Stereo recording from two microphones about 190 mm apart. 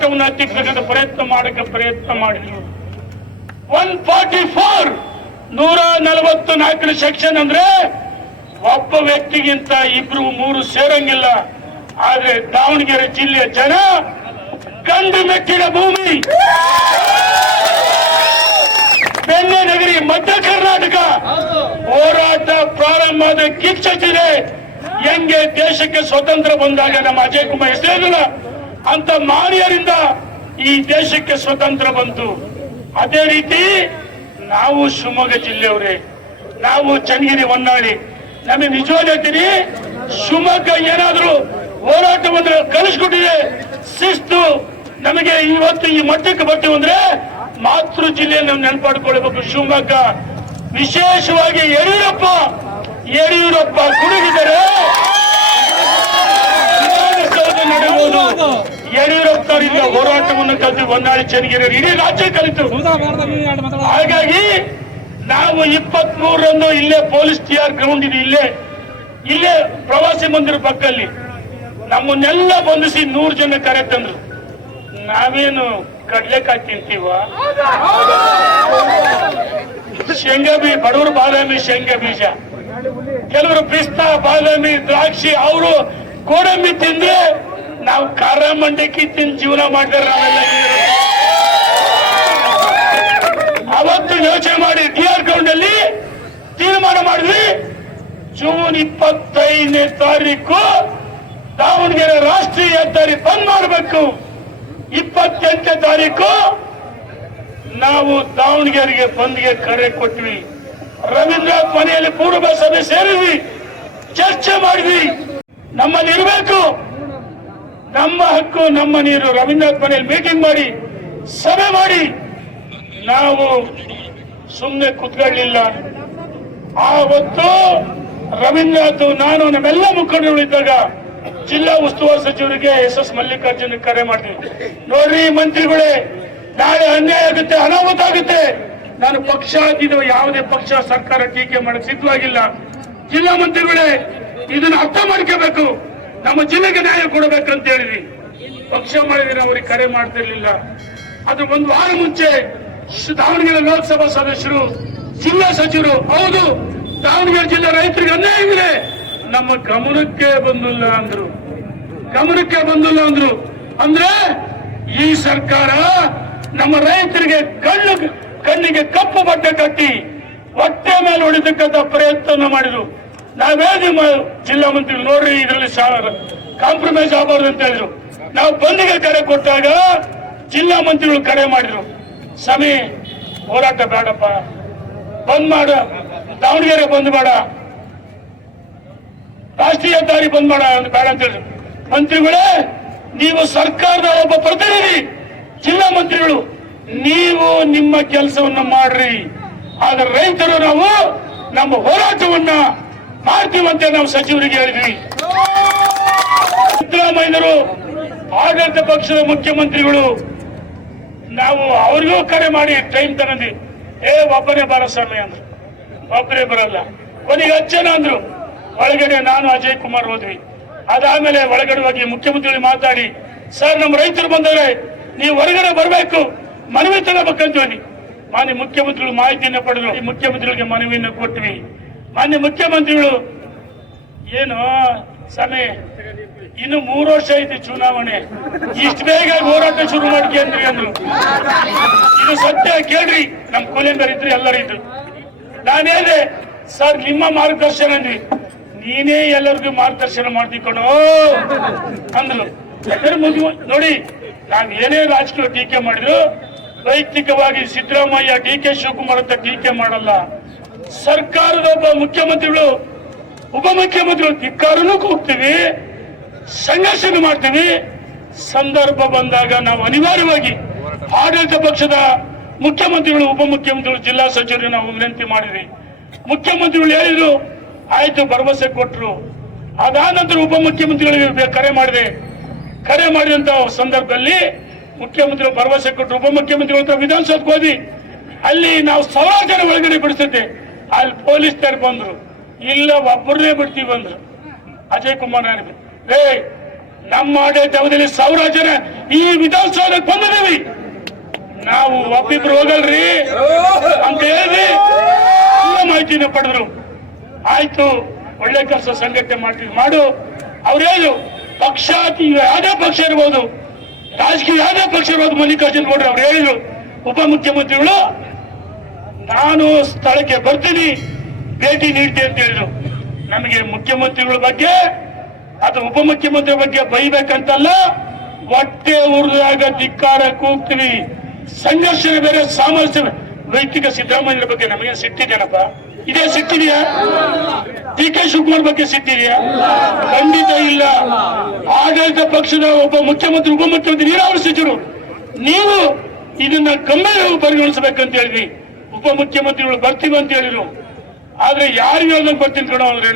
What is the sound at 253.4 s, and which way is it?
A man's voice, 45° right (ahead or behind).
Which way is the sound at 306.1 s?
45° right (ahead or behind).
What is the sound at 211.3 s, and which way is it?
A man's voice, 45° right (ahead or behind).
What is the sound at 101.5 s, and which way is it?
A man's voice, 40° right (ahead or behind).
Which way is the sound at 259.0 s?
45° right (ahead or behind).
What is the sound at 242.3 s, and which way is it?
A man's voice, 40° right (ahead or behind).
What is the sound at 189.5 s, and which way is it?
A man's voice, 40° right (ahead or behind).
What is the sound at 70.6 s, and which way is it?
A man's voice, 40° right (ahead or behind).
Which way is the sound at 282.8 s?
40° right (ahead or behind).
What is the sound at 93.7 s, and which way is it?
A man's voice, 40° right (ahead or behind).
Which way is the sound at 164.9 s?
65° right (ahead or behind).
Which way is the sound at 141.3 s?
65° right (ahead or behind).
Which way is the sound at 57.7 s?
35° right (ahead or behind).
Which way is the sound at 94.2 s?
40° right (ahead or behind).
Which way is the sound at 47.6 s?
40° right (ahead or behind).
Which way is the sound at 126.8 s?
40° right (ahead or behind).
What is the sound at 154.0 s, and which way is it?
A man's voice, 60° right (ahead or behind).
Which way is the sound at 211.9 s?
40° right (ahead or behind).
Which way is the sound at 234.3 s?
40° right (ahead or behind).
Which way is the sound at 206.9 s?
40° right (ahead or behind).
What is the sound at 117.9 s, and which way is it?
A man's voice, 40° right (ahead or behind).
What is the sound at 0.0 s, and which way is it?
A man's voice, 40° right (ahead or behind).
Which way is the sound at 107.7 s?
40° right (ahead or behind).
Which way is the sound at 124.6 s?
40° right (ahead or behind).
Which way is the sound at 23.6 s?
40° right (ahead or behind).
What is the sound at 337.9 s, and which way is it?
A man's voice, 40° right (ahead or behind).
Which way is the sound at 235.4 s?
40° right (ahead or behind).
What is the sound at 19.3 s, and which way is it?
A man's voice, 40° right (ahead or behind).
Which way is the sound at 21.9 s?
40° right (ahead or behind).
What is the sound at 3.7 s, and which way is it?
A man's voice, 35° right (ahead or behind).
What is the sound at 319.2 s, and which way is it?
A man's voice, 35° right (ahead or behind).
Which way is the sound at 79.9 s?
15° right (ahead or behind).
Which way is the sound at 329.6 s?
40° right (ahead or behind).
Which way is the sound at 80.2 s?
40° right (ahead or behind).